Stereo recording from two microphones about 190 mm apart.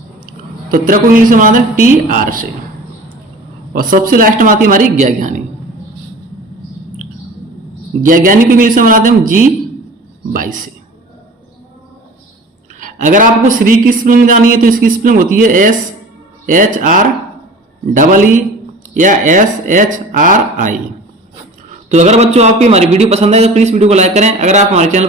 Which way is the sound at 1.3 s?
45° right (ahead or behind).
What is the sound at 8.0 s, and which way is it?
A man's voice, 45° right (ahead or behind).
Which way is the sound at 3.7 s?
45° right (ahead or behind).